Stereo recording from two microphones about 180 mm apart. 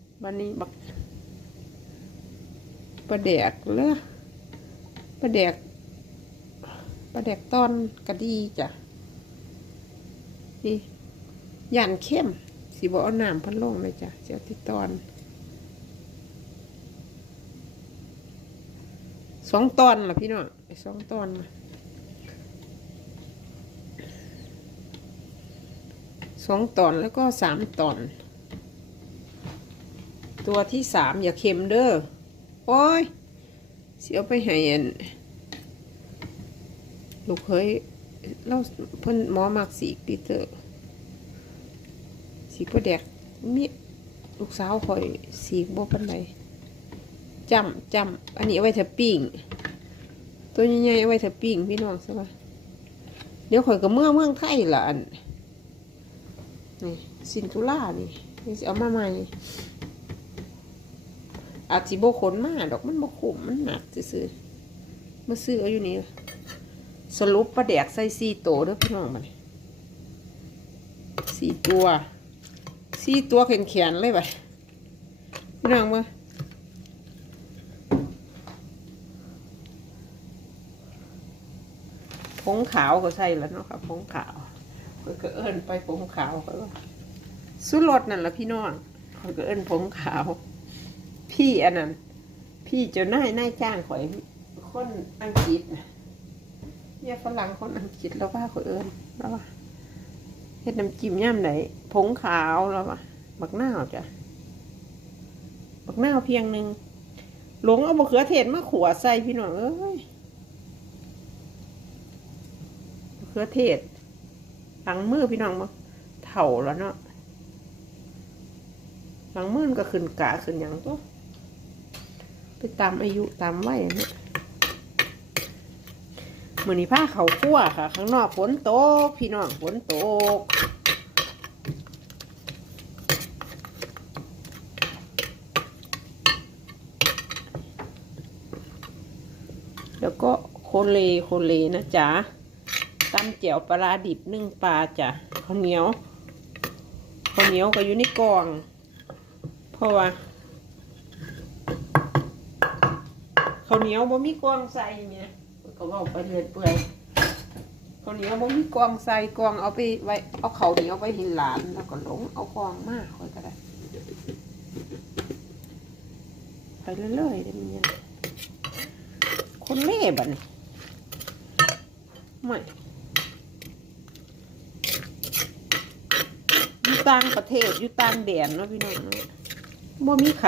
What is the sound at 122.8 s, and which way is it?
Speech, 30° right (ahead or behind).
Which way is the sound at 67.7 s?
Centre (ahead or behind).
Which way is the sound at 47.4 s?
35° left (ahead or behind).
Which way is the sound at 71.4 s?
40° left (ahead or behind).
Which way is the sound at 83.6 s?
Centre (ahead or behind).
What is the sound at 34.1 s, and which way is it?
Speech, 40° left (ahead or behind).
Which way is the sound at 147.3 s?
35° right (ahead or behind).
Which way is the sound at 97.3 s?
20° right (ahead or behind).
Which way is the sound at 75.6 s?
35° left (ahead or behind).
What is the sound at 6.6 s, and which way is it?
A woman's voice, 30° left (ahead or behind).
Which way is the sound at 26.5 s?
45° left (ahead or behind).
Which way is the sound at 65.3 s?
40° left (ahead or behind).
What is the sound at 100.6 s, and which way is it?
A woman's voice, centre (ahead or behind).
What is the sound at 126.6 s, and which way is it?
Speech, 10° right (ahead or behind).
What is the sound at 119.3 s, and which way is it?
Speech, 10° right (ahead or behind).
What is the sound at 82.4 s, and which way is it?
Speech, 25° right (ahead or behind).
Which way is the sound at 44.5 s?
35° left (ahead or behind).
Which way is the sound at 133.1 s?
15° right (ahead or behind).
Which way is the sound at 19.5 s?
40° left (ahead or behind).